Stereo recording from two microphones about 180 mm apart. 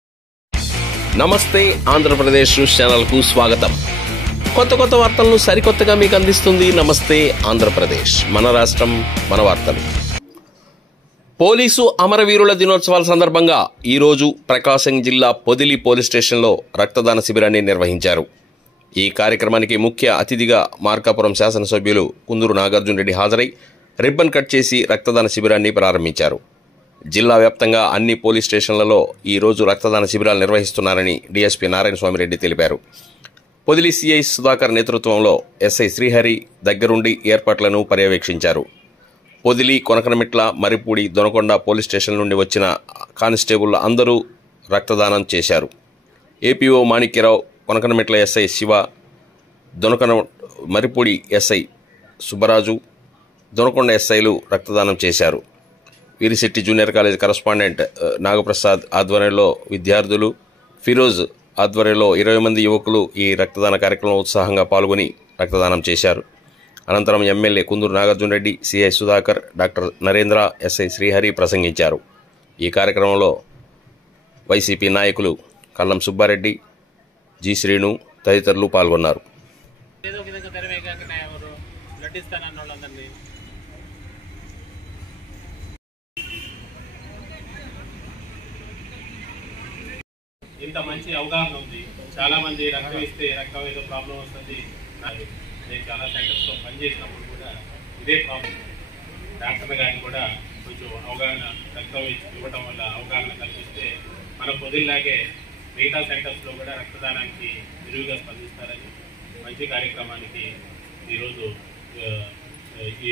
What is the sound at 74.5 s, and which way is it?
Speech, 5° left (ahead or behind).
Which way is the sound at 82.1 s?
90° left.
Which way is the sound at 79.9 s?
90° left.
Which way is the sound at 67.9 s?
5° left (ahead or behind).